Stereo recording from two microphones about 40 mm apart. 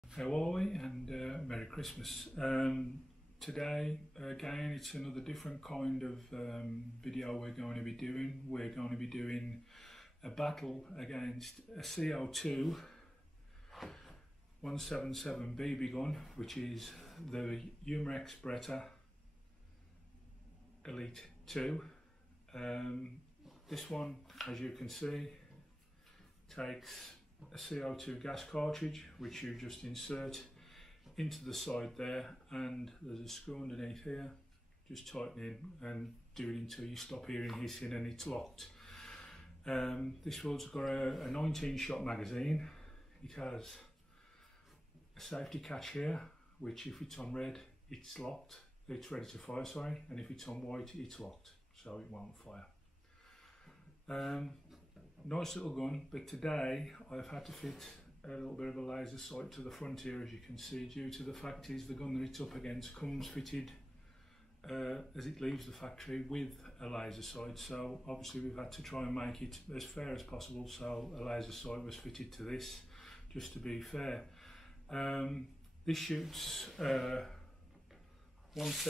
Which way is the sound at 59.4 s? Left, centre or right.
Centre.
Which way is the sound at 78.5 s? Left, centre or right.
Centre.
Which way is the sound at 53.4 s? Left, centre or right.
Centre.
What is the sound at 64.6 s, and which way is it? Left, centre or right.
Speech, centre.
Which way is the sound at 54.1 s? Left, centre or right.
Centre.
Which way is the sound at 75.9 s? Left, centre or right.
Centre.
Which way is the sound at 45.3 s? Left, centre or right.
Centre.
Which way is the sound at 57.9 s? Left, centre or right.
Centre.